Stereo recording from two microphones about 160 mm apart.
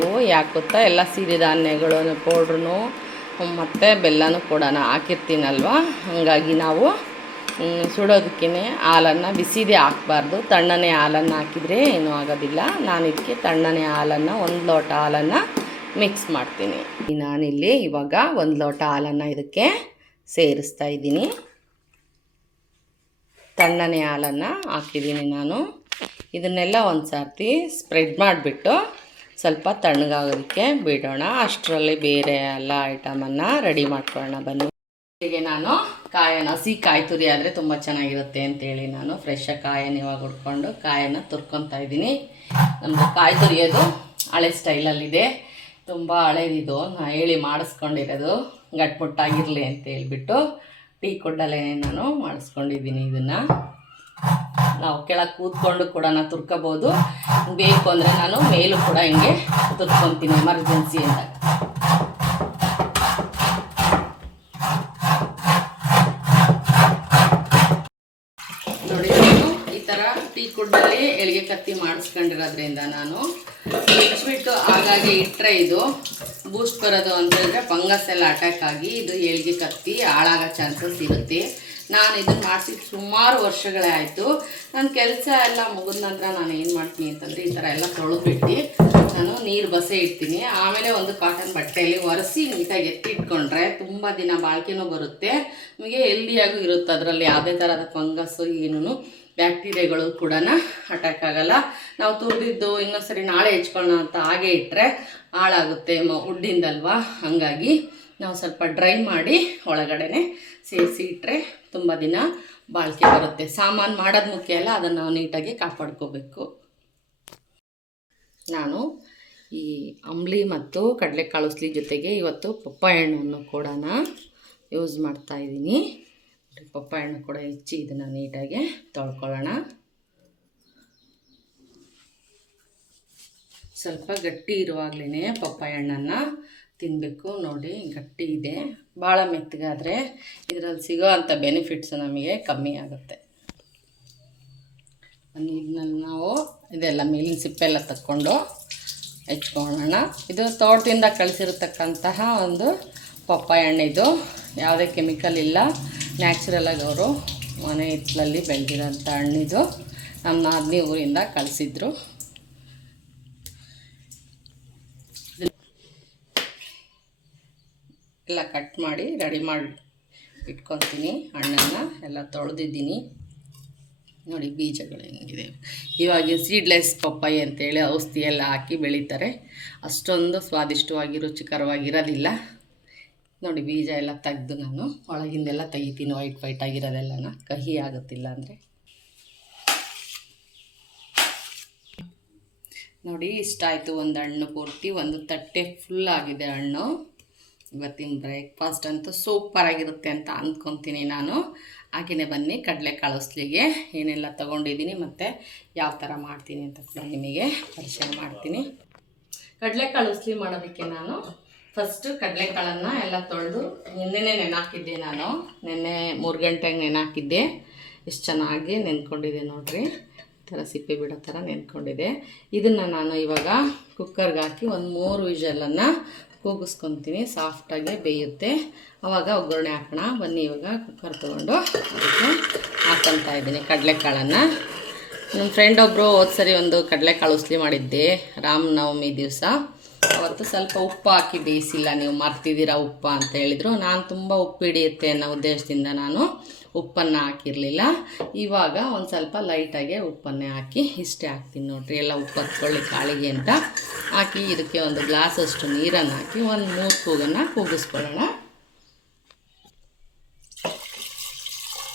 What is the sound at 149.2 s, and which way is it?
Speech, 85° right.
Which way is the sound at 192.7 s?
70° right (ahead or behind).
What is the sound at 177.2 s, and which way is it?
Speech, 80° right.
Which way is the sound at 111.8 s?
90° right.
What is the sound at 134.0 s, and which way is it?
Speech, 85° right.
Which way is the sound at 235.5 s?
70° left (ahead or behind).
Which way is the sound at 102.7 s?
85° right.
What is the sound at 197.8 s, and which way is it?
Speech, 85° right.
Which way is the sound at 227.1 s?
60° left (ahead or behind).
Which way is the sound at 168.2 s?
70° right (ahead or behind).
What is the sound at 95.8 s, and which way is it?
Speech, 85° right.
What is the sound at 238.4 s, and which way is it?
Speech, 65° left (ahead or behind).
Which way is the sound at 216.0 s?
40° left (ahead or behind).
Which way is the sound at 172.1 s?
80° right.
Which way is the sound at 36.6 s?
50° left (ahead or behind).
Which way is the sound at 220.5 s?
40° left (ahead or behind).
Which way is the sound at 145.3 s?
90° right.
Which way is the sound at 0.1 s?
5° left (ahead or behind).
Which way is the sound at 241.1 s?
70° left (ahead or behind).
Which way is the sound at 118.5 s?
90° right.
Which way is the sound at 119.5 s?
90° right.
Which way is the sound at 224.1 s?
50° left (ahead or behind).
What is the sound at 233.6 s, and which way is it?
Speech, 70° left (ahead or behind).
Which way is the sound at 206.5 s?
80° right.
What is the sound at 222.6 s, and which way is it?
Speech, 40° left (ahead or behind).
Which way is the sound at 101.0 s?
80° right.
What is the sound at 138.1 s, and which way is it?
Speech, 90° right.